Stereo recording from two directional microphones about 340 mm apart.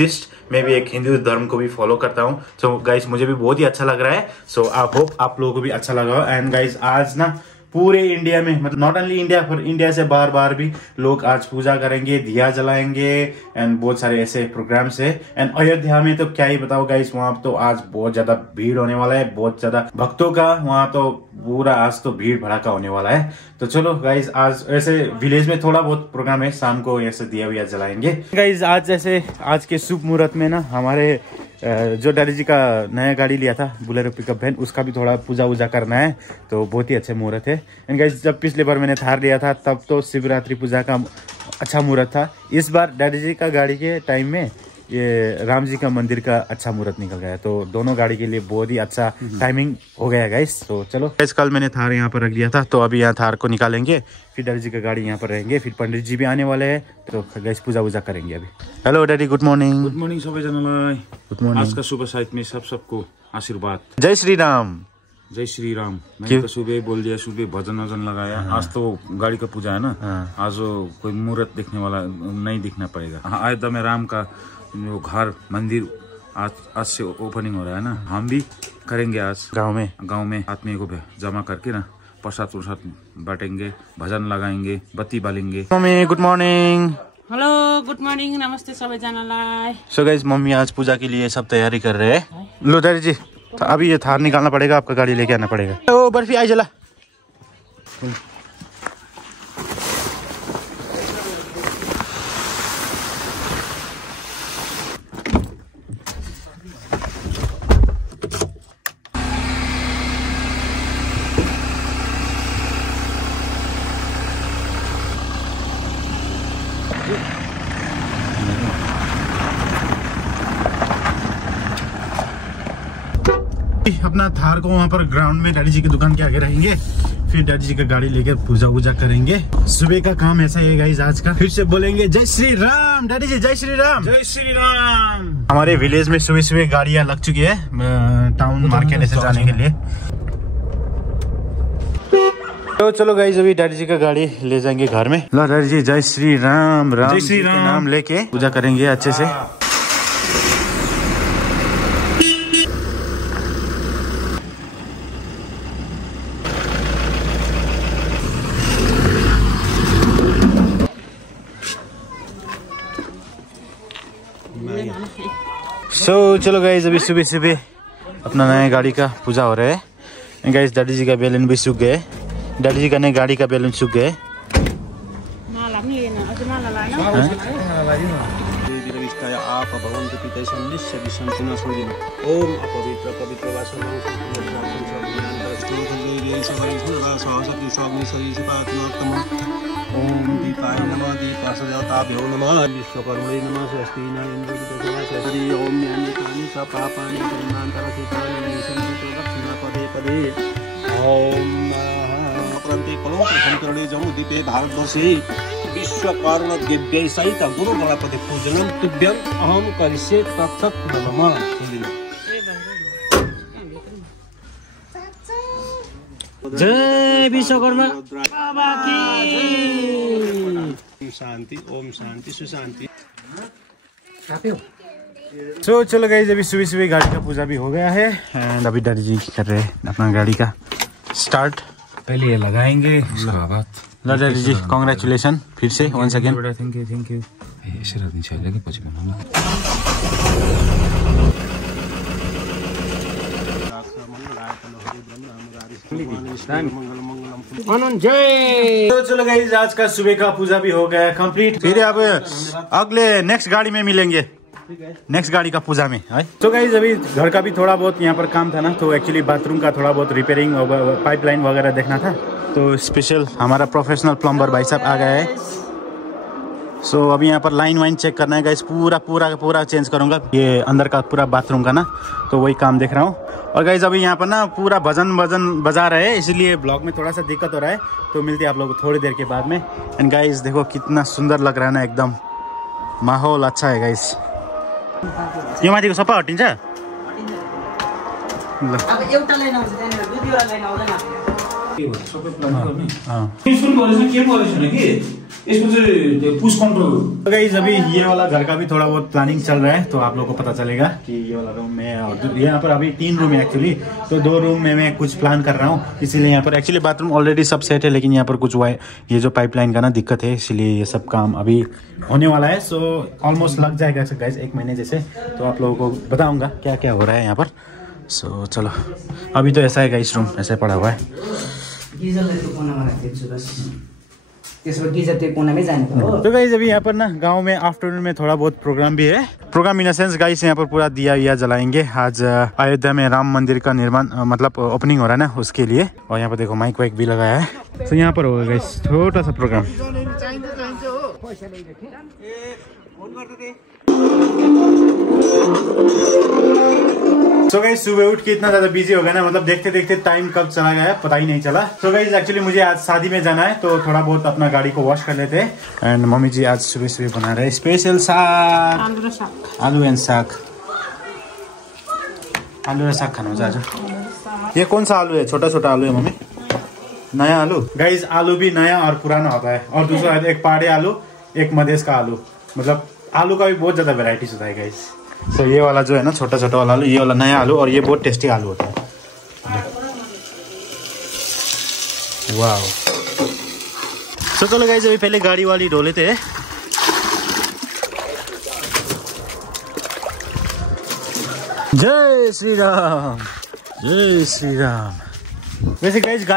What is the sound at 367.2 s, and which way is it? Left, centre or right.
Speech, centre.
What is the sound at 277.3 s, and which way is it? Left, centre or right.
A man's voice, centre.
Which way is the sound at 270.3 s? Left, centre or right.
Centre.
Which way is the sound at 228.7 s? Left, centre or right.
Centre.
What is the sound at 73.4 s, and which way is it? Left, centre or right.
Speech, centre.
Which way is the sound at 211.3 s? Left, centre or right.
Centre.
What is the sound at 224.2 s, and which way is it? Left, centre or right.
Speech, right.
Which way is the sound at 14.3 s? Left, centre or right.
Centre.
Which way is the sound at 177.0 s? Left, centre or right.
Left.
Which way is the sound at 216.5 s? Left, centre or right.
Left.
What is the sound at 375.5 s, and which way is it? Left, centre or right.
A man's voice, centre.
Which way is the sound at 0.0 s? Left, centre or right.
Centre.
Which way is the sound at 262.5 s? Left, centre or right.
Left.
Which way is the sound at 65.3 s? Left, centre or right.
Centre.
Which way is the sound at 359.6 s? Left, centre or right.
Centre.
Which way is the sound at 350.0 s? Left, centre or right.
Centre.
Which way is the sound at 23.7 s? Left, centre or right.
Centre.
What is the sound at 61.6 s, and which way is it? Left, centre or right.
Speech, left.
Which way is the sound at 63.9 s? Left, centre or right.
Centre.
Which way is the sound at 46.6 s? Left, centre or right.
Centre.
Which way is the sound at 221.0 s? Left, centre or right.
Left.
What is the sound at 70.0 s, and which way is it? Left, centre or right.
Speech, centre.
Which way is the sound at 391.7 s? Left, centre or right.
Centre.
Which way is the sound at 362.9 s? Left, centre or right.
Centre.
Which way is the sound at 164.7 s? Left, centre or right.
Centre.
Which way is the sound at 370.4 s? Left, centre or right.
Centre.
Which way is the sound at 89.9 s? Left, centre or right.
Centre.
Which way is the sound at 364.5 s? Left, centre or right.
Centre.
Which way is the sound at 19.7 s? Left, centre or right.
Centre.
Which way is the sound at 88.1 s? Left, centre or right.
Centre.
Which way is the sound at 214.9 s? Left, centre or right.
Left.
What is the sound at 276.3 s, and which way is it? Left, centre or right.
Speech, left.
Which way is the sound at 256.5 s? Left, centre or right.
Centre.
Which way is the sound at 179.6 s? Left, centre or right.
Centre.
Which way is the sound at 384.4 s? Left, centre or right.
Centre.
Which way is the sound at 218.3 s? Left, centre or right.
Left.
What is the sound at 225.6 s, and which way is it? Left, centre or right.
Speech, centre.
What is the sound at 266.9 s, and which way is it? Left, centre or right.
A man's voice, centre.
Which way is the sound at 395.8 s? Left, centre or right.
Centre.